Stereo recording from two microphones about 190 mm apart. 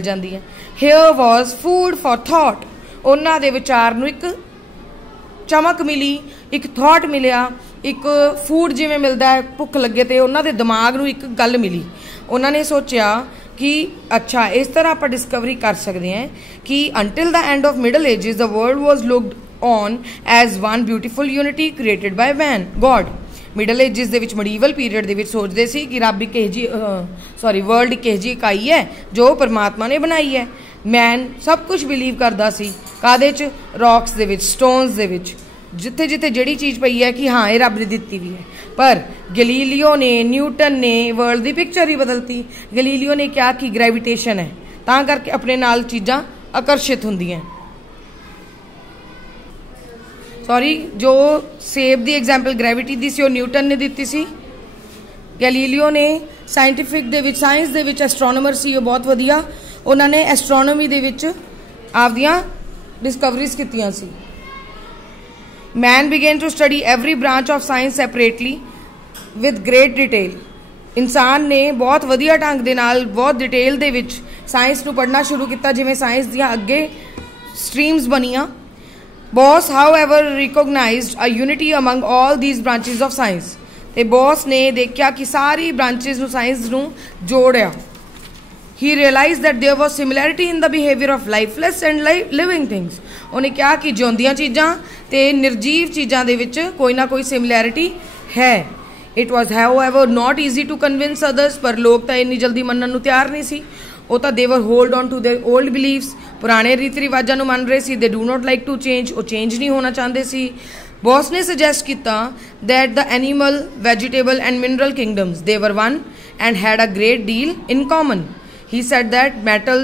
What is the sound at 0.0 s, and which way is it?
A woman's voice, 5° right (ahead or behind).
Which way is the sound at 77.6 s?
Centre (ahead or behind).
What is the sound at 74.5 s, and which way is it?
A woman's voice, 15° right (ahead or behind).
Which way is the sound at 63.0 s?
20° right (ahead or behind).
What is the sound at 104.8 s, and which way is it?
A man's voice, 15° right (ahead or behind).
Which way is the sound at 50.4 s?
Centre (ahead or behind).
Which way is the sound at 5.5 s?
5° right (ahead or behind).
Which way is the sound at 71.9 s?
Centre (ahead or behind).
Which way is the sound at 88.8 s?
5° right (ahead or behind).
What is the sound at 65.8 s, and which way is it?
A woman's voice, 5° right (ahead or behind).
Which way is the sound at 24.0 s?
Centre (ahead or behind).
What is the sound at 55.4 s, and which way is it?
A woman's voice, centre (ahead or behind).